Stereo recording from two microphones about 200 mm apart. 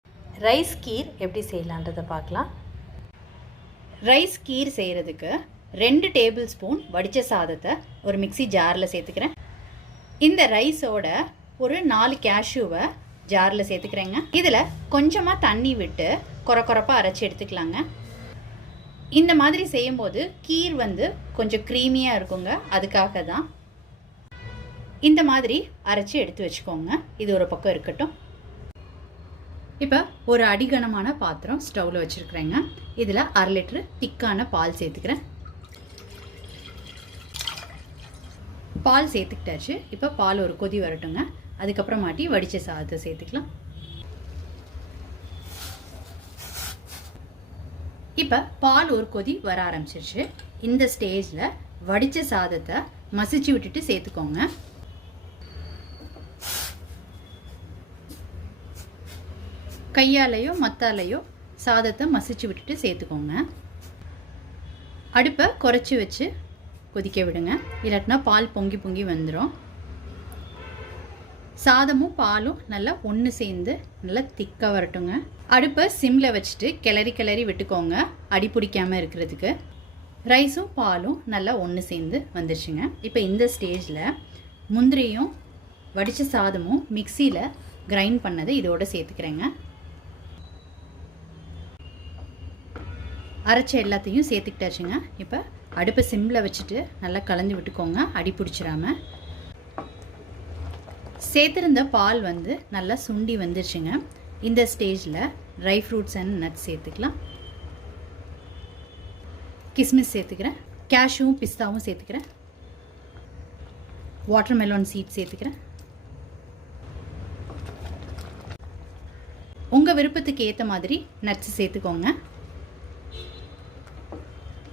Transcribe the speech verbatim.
Rice கீர் எப்படி செய்யலான்றதை பார்க்கலாம். Rice கீர் செய்கிறதுக்கு ரெண்டு டேபிள் ஸ்பூன் வடித்த சாதத்தை ஒரு மிக்சி ஜாரில் சேர்த்துக்கிறேன். இந்த ரைஸோட ஒரு நாலு கேஷ்யூவை ஜாரில் சேர்த்துக்கிறேங்க. இதில் கொஞ்சமாக தண்ணி விட்டு குறை குறைப்பாக அரைச்சி எடுத்துக்கலாங்க. இந்த மாதிரி செய்யும்போது கீர் வந்து கொஞ்சம் க்ரீமியாக இருக்குங்க, அதுக்காக தான். இந்த மாதிரி அரைச்சி எடுத்து வச்சுக்கோங்க. இது ஒரு பக்கம் இருக்கட்டும். இப்போ ஒரு அடிகனமான பாத்திரம் ஸ்டவ்வில் வச்சுருக்குறேங்க. இதில் அரை லிட்டரு திக்கான பால் சேர்த்துக்கிறேன். பால் சேர்த்துக்கிட்டாச்சு. இப்போ பால் ஒரு கொதி வரட்டுங்க. அதுக்கப்புறமாட்டி வடித்த சாதத்தை சேர்த்துக்கலாம். இப்போ பால் ஒரு கொதி வர ஆரம்பிச்சிருச்சு. இந்த ஸ்டேஜில் வடித்த சாதத்தை மசிச்சு விட்டுட்டு சேர்த்துக்கோங்க. கையாலையோ மத்தாலையோ சாதத்தை மசிச்சு விட்டுட்டு சேர்த்துக்கோங்க. அடுப்பை குறைச்சி வச்சு கொதிக்க விடுங்க, இல்லாட்டினா பால் பொங்கி பொங்கி வந்துடும். சாதமும் பாலும் நல்லா ஒன்று சேர்ந்து நல்லா திக்காக வரட்டுங்க. அடுப்பை சிம்மில் வச்சுட்டு கிளறி கிளறி விட்டுக்கோங்க, அடி பிடிக்காமல் இருக்கிறதுக்கு. ரைஸும் பாலும் நல்லா ஒன்று சேர்ந்து வந்துருச்சுங்க. இப்போ இந்த ஸ்டேஜில் முந்திரியும் வடித்த சாதமும் மிக்சியில் கிரைண்ட் பண்ணதை இதோட சேர்த்துக்கிறேங்க. அரைச்ச எல்லாத்தையும் சேர்த்துக்கிட்டாச்சுங்க. இப்போ அடுப்பை சிம்மில் வச்சுட்டு நல்லா கலந்து விட்டுக்கோங்க, அடி பிடிச்சிடாமல். சேர்த்துருந்த பால் வந்து நல்லா சுண்டி வந்துருச்சுங்க. இந்த ஸ்டேஜில் ட்ரை ஃப்ரூட்ஸ் அண்ட் நட்ஸ் சேர்த்துக்கலாம். கிஸ்மிஸ் சேர்த்துக்கிறேன், கேஷ்யூவும் பிஸ்தாவும் சேர்த்துக்கிறேன், வாட்டர் மெலன் சீட் சேர்த்துக்கிறேன். உங்கள் விருப்பத்துக்கு ஏற்ற மாதிரி நட்ஸ் சேர்த்துக்கோங்க.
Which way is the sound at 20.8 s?
35° right (ahead or behind).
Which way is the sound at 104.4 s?
50° right (ahead or behind).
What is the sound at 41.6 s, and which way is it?
A woman's voice, 45° right (ahead or behind).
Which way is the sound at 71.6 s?
55° right (ahead or behind).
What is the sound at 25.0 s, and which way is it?
A woman's voice, 40° right (ahead or behind).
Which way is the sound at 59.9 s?
55° right (ahead or behind).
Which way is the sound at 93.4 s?
50° right (ahead or behind).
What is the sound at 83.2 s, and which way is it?
A woman's voice, 45° right (ahead or behind).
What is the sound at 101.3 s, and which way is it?
A woman's voice, 50° right (ahead or behind).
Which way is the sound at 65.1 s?
50° right (ahead or behind).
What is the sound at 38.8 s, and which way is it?
A woman's voice, 50° right (ahead or behind).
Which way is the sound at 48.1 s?
50° right (ahead or behind).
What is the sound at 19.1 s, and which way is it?
A woman's voice, 40° right (ahead or behind).